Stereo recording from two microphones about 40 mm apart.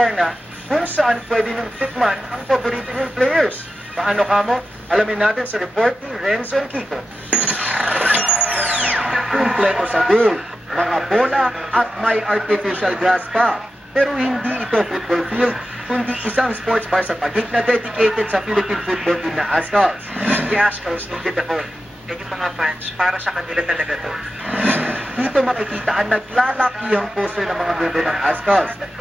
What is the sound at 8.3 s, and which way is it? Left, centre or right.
Mechanisms, right.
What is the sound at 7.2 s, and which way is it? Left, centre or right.
Coin, right.